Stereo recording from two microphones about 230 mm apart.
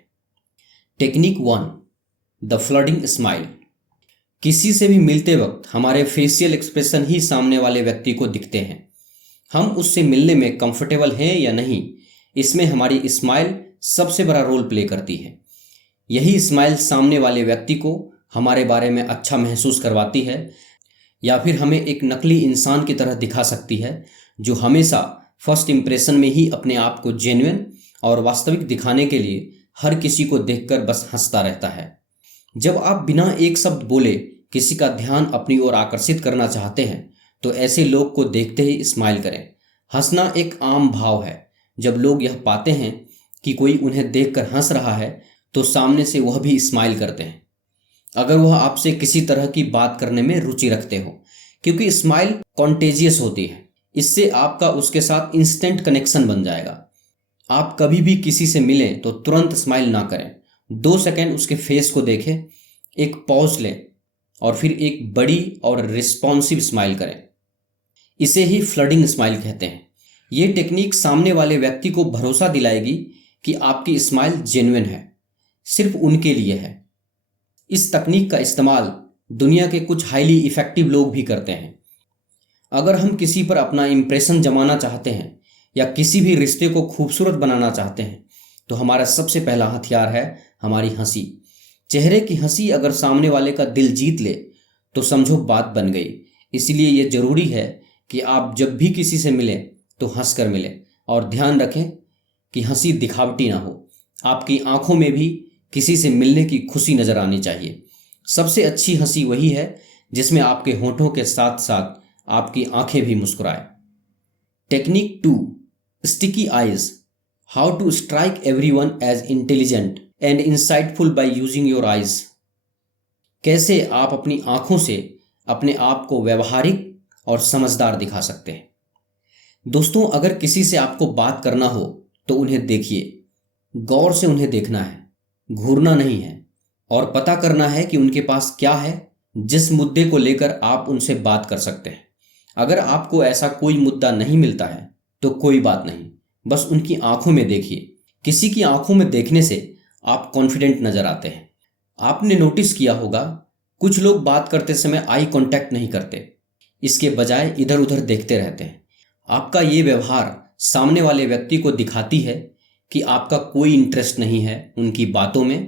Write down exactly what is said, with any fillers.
Technique one, the flooding smile. किसी से भी मिलते वक्त हमारे फेशियल एक्सप्रेशन ही सामने वाले व्यक्ति को दिखते हैं। हम उससे मिलने में कंफर्टेबल हैं या नहीं, इसमें हमारी स्माइल सबसे बड़ा रोल प्ले करती है। यही स्माइल सामने वाले व्यक्ति को हमारे बारे में अच्छा महसूस करवाती है या फिर हमें एक नकली इंसान की तरह दिखा सकती है जो हमेशा फर्स्ट इंप्रेशन में ही अपने आप को जेन्युइन और वास्तविक दिखाने के लिए हर किसी को देखकर बस हंसता रहता है। जब आप बिना एक शब्द बोले किसी का ध्यान अपनी ओर आकर्षित करना चाहते हैं तो ऐसे लोग को देखते ही स्माइल करें। हंसना एक आम भाव है। जब लोग यह पाते हैं कि कोई उन्हें देखकर हंस रहा है तो सामने से वह भी स्माइल करते हैं, अगर वह आपसे किसी तरह की बात करने में रुचि रखते हो, क्योंकि स्माइल कॉन्टेजियस होती है। इससे आपका उसके साथ इंस्टेंट कनेक्शन बन जाएगा। आप कभी भी किसी से मिलें तो तुरंत स्माइल ना करें। दो सेकंड उसके फेस को देखें, एक पॉज लें और फिर एक बड़ी और रिस्पॉन्सिव स्माइल करें। इसे ही फ्लडिंग स्माइल कहते हैं। ये टेक्निक सामने वाले व्यक्ति को भरोसा दिलाएगी कि आपकी स्माइल जेन्युइन है, सिर्फ उनके लिए है। इस तकनीक का इस्तेमाल दुनिया के कुछ हाईली इफेक्टिव लोग भी करते हैं। अगर हम किसी पर अपना इंप्रेशन जमाना चाहते हैं या किसी भी रिश्ते को खूबसूरत बनाना चाहते हैं तो हमारा सबसे पहला हथियार है हमारी हंसी। चेहरे की हंसी अगर सामने वाले का दिल जीत ले तो समझो बात बन गई। इसलिए यह जरूरी है कि आप जब भी किसी से मिलें तो हंसकर मिलें और ध्यान रखें कि हंसी दिखावटी ना हो। आपकी आंखों में भी किसी से मिलने की खुशी नजर आनी चाहिए। सबसे अच्छी हंसी वही है जिसमें आपके होठों के साथ साथ आपकी आंखें भी मुस्कुराए। Technique to, sticky eyes. How to strike everyone as intelligent and insightful by using your eyes. कैसे आप अपनी आंखों से अपने आप को व्यवहारिक और समझदार दिखा सकते हैं। दोस्तों, अगर किसी से आपको बात करना हो तो उन्हें देखिए, गौर से उन्हें देखना है, घूरना नहीं है, और पता करना है कि उनके पास क्या है जिस मुद्दे को लेकर आप उनसे बात कर सकते हैं। अगर आपको ऐसा कोई मुद्दा नहीं मिलता है तो कोई बात नहीं, बस उनकी आंखों में देखिए। किसी की आंखों में देखने से आप कॉन्फिडेंट नजर आते हैं। आपने नोटिस किया होगा कुछ लोग बात करते समय आई कांटेक्ट नहीं करते, इसके बजाय इधर उधर देखते रहते हैं। आपका ये व्यवहार सामने वाले व्यक्ति को दिखाती है कि आपका कोई इंटरेस्ट नहीं है उनकी बातों में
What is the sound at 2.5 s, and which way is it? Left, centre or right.
Speech, right.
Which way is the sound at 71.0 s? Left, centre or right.
Right.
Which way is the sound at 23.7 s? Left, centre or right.
Right.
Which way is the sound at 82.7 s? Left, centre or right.
Right.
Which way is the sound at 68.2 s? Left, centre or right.
Right.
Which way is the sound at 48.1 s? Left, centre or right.
Right.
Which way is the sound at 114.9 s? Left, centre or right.
Right.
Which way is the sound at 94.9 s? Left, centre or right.
Right.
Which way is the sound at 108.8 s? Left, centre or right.
Right.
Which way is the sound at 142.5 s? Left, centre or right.
Right.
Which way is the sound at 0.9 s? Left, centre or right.
Right.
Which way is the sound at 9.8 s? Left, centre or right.
Right.